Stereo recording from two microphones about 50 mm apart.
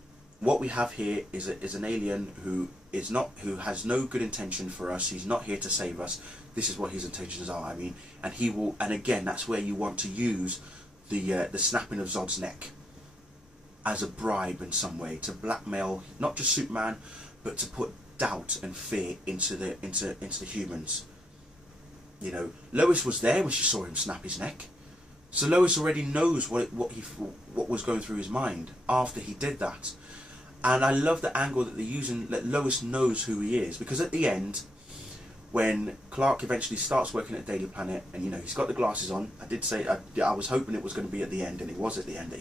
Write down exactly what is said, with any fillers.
what we have here is a, is an alien who is not who has no good intention for us. He's not here to save us. This is what his intentions are. I mean, and he will. And again, that's where you want to use the uh, the snapping of Zod's neck as a bribe in some way to blackmail not just Superman, but to put doubt and fear into the into into the humans. You know, Lois was there when she saw him snap his neck, so Lois already knows what it, what he what was going through his mind after he did that. And I love the angle that they're using, that Lois knows who he is, because at the end, when Clark eventually starts working at Daily Planet, and you know he's got the glasses on. I did say I, I was hoping it was going to be at the end, and it was at the end that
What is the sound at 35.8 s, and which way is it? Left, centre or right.
Speech, centre.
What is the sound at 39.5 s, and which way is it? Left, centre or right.
Speech, centre.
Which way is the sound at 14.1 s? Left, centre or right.
Right.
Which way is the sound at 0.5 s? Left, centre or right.
Centre.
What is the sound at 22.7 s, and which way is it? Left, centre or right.
Speech, right.